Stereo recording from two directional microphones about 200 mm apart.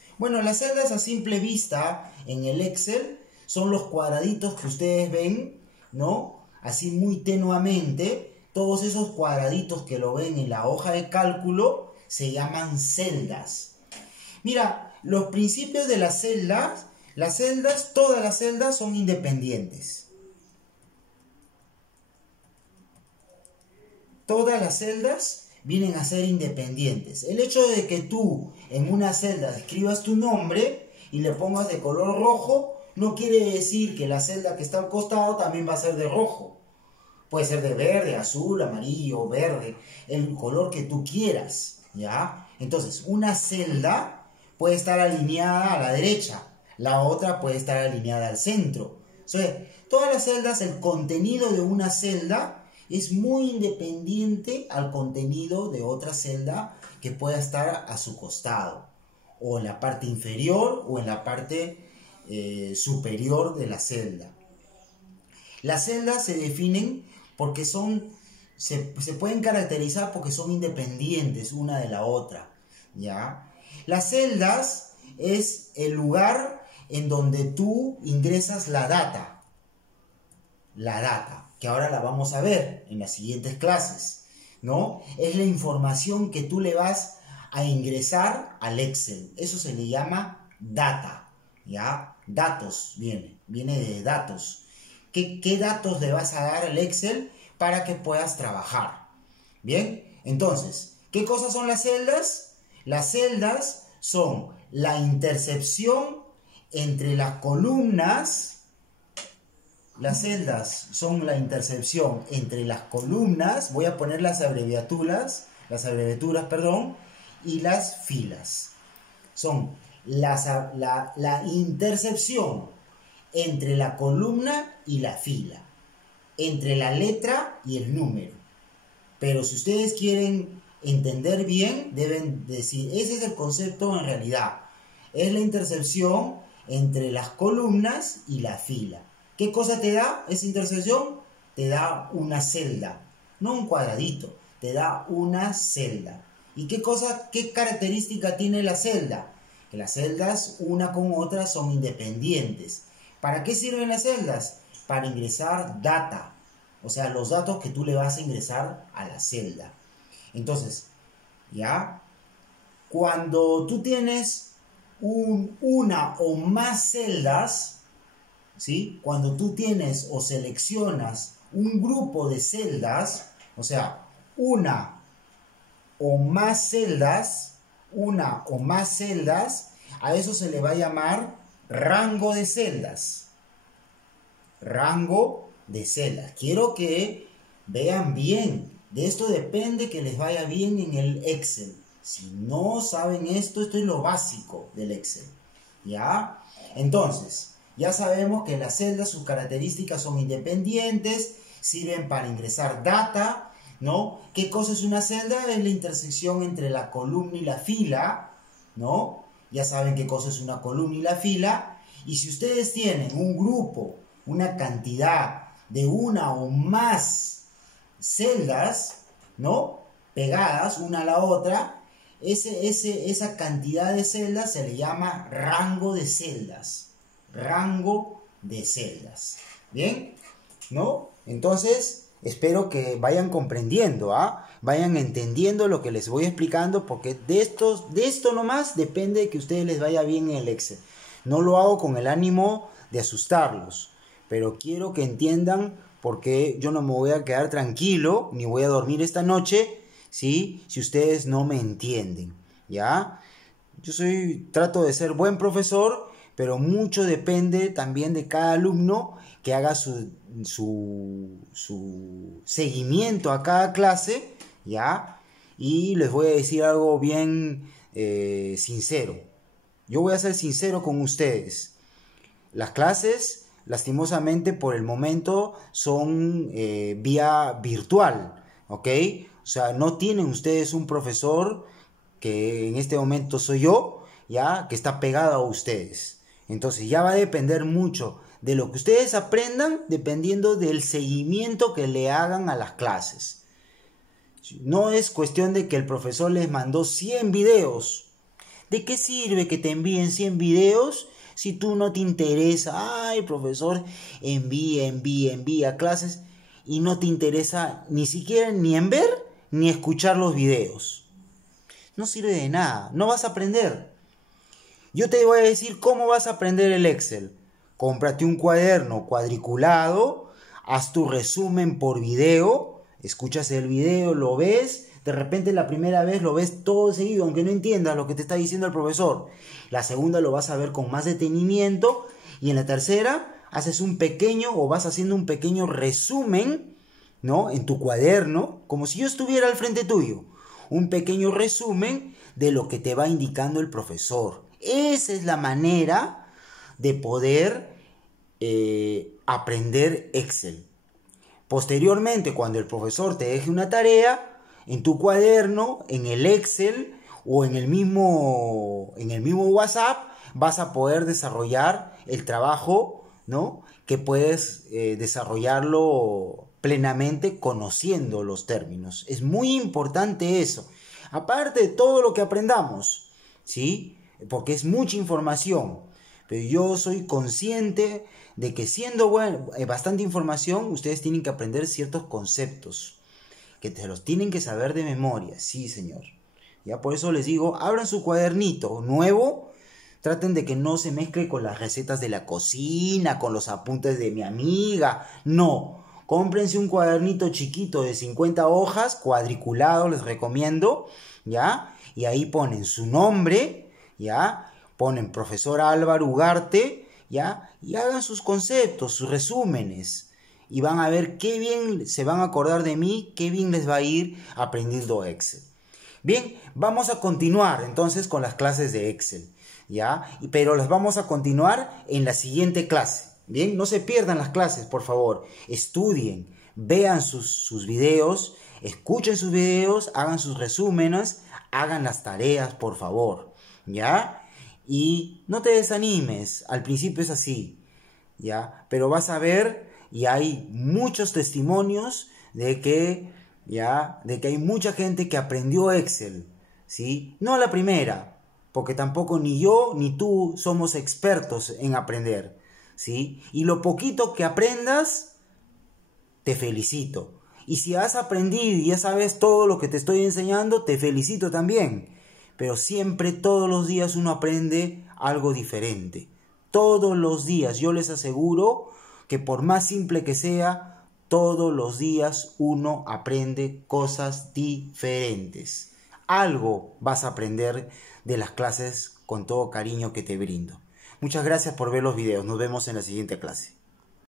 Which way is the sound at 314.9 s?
Centre (ahead or behind).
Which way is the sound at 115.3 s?
45° left (ahead or behind).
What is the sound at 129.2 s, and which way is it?
Speech, 40° left (ahead or behind).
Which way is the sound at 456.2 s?
10° left (ahead or behind).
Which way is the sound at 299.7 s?
5° left (ahead or behind).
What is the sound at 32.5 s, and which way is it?
Speech, 40° left (ahead or behind).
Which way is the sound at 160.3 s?
45° left (ahead or behind).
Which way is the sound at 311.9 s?
5° right (ahead or behind).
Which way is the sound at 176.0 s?
50° left (ahead or behind).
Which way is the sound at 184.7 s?
45° left (ahead or behind).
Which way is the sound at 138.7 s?
40° left (ahead or behind).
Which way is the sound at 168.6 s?
40° left (ahead or behind).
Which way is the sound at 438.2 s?
10° left (ahead or behind).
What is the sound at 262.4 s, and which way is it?
Speech, 5° right (ahead or behind).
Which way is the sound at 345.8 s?
Centre (ahead or behind).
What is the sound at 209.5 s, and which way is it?
Speech, 40° left (ahead or behind).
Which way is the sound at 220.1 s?
40° left (ahead or behind).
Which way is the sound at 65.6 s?
45° left (ahead or behind).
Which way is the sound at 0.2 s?
45° left (ahead or behind).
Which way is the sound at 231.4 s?
25° left (ahead or behind).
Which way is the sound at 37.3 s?
40° left (ahead or behind).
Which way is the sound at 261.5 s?
5° right (ahead or behind).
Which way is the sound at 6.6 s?
40° left (ahead or behind).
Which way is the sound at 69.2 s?
45° left (ahead or behind).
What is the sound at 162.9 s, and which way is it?
Speech, 45° left (ahead or behind).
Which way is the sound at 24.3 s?
50° left (ahead or behind).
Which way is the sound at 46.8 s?
45° left (ahead or behind).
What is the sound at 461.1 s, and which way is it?
Speech, 10° left (ahead or behind).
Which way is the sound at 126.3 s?
45° left (ahead or behind).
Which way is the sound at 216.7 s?
40° left (ahead or behind).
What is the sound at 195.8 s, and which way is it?
Speech, 45° left (ahead or behind).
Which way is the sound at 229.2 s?
40° left (ahead or behind).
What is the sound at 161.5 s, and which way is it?
Speech, 45° left (ahead or behind).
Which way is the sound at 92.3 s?
45° left (ahead or behind).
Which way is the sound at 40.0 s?
40° left (ahead or behind).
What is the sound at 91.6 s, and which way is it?
Speech, 45° left (ahead or behind).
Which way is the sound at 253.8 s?
5° left (ahead or behind).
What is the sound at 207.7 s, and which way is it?
Speech, 40° left (ahead or behind).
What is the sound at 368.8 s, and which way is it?
Speech, 5° left (ahead or behind).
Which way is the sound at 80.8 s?
45° left (ahead or behind).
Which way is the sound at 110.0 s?
45° left (ahead or behind).